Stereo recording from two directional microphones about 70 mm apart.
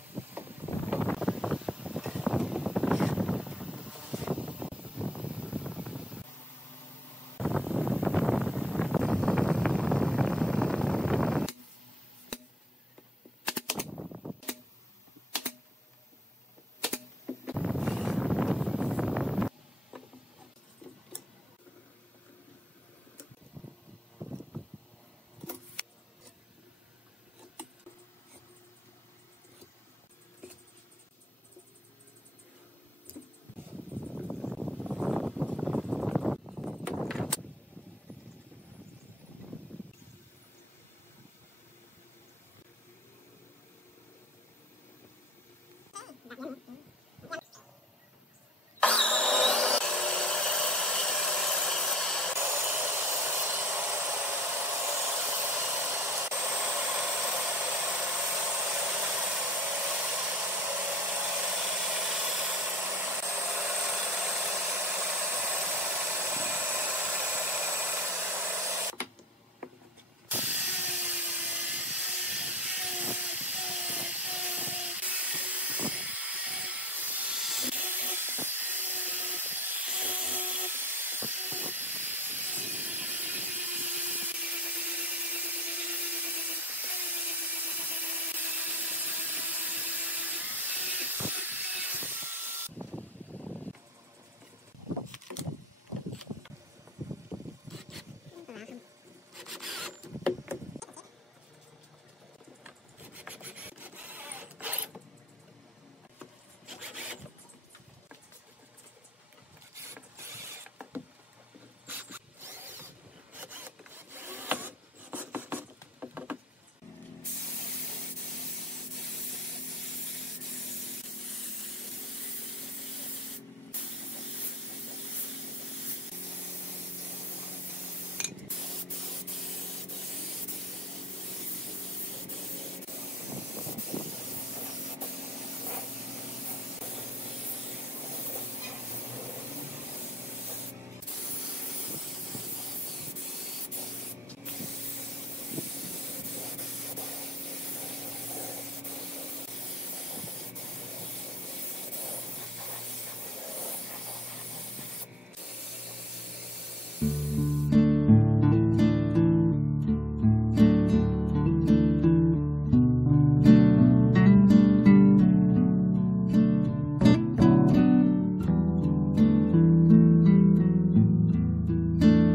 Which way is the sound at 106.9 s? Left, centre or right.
Centre.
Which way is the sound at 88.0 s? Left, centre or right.
Right.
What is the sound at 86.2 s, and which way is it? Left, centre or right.
Sawing, right.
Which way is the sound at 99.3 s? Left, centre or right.
Centre.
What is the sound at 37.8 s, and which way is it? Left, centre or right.
Vehicle, left.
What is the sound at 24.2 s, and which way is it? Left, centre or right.
Vehicle, right.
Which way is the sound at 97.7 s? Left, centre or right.
Centre.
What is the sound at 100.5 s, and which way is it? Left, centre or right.
Chop, right.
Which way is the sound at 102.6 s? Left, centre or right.
Right.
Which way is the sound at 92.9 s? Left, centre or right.
Left.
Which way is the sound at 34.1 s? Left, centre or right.
Centre.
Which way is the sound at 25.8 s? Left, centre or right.
Centre.